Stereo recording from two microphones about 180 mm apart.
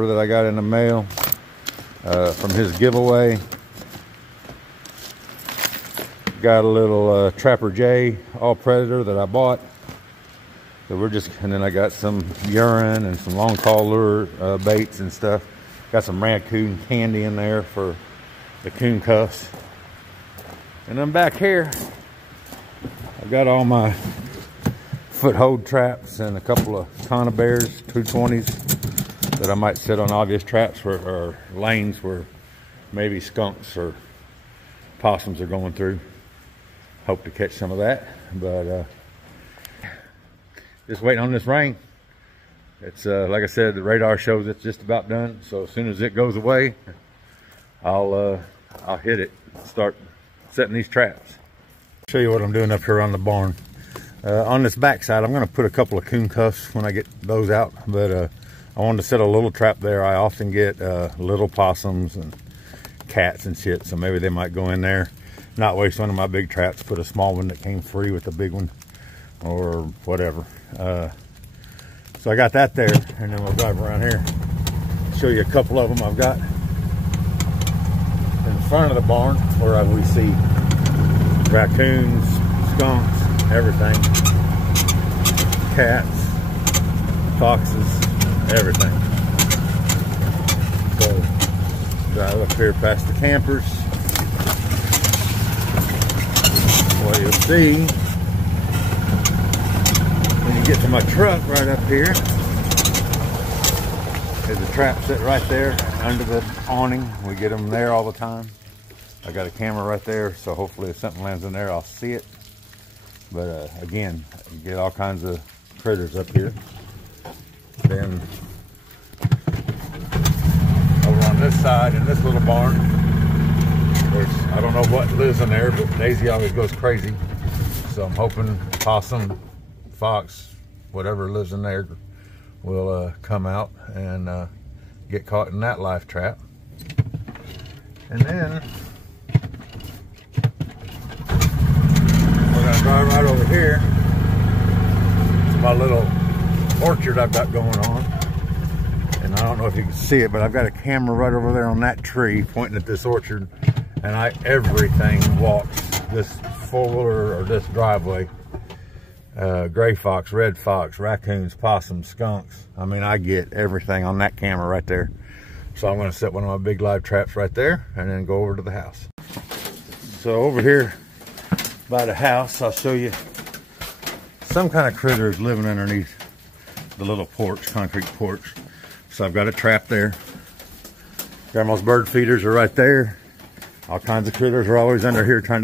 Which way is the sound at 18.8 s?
15° right (ahead or behind).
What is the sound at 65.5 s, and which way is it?
Speech, 10° left (ahead or behind).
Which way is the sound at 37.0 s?
15° right (ahead or behind).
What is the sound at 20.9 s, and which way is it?
Speech, 10° right (ahead or behind).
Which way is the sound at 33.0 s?
15° right (ahead or behind).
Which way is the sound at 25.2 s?
10° right (ahead or behind).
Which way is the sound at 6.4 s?
15° right (ahead or behind).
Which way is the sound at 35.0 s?
10° right (ahead or behind).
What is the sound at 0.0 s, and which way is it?
Speech, 20° right (ahead or behind).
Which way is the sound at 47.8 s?
15° right (ahead or behind).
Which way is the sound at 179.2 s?
Centre (ahead or behind).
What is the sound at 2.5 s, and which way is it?
Speech, 25° right (ahead or behind).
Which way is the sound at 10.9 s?
10° right (ahead or behind).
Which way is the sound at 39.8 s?
5° right (ahead or behind).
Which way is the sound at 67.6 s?
30° left (ahead or behind).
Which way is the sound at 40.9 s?
25° right (ahead or behind).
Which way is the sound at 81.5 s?
20° left (ahead or behind).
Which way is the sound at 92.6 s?
20° left (ahead or behind).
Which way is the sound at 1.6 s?
30° right (ahead or behind).